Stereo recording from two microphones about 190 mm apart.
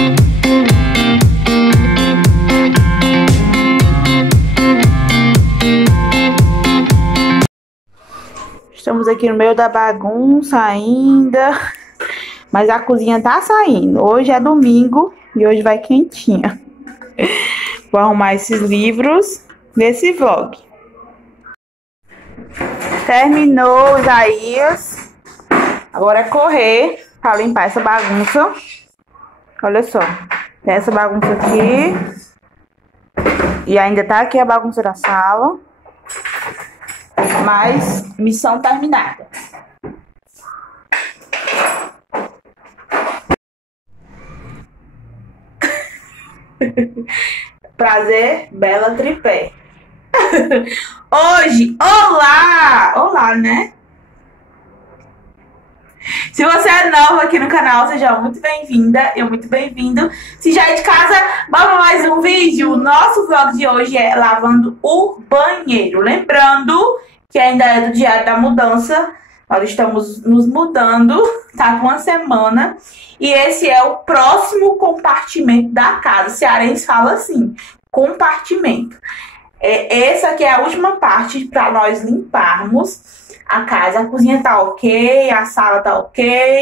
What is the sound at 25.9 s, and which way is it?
Speech, 15° right (ahead or behind).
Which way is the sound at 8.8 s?
Centre (ahead or behind).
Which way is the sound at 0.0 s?
Centre (ahead or behind).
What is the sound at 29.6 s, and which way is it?
Speech, 5° right (ahead or behind).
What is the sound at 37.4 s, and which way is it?
Speech, 15° right (ahead or behind).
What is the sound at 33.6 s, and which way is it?
Speech, 5° left (ahead or behind).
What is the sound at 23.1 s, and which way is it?
Speech, centre (ahead or behind).